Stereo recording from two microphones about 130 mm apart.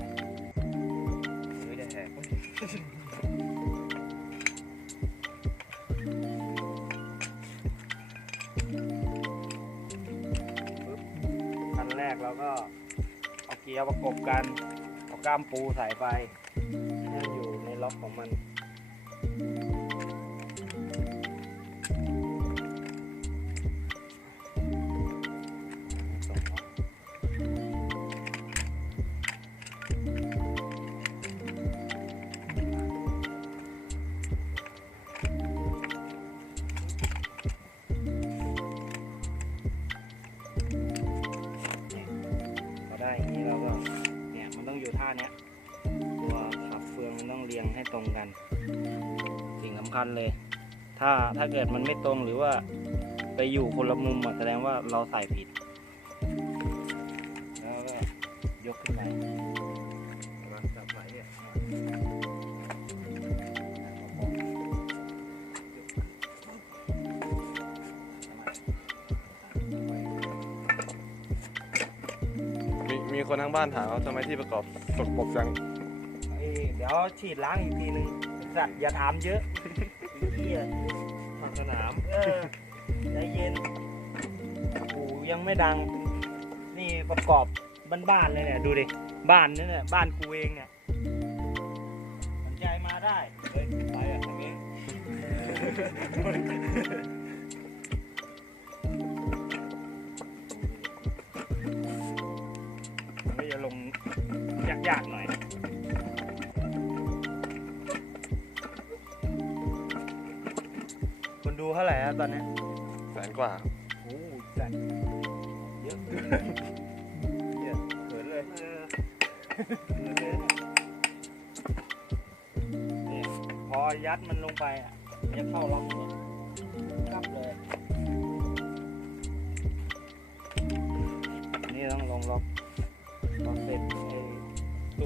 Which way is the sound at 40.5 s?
Centre (ahead or behind).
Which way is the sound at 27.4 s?
Centre (ahead or behind).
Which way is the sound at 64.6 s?
Centre (ahead or behind).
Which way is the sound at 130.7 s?
Centre (ahead or behind).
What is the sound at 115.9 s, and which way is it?
Speech, 5° right (ahead or behind).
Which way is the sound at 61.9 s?
Centre (ahead or behind).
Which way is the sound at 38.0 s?
Centre (ahead or behind).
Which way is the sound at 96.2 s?
Centre (ahead or behind).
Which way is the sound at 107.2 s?
Centre (ahead or behind).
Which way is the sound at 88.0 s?
90° right.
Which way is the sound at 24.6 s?
Centre (ahead or behind).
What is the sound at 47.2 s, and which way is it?
Music, 65° right (ahead or behind).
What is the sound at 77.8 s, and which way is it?
Speech, 20° right (ahead or behind).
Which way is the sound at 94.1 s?
Centre (ahead or behind).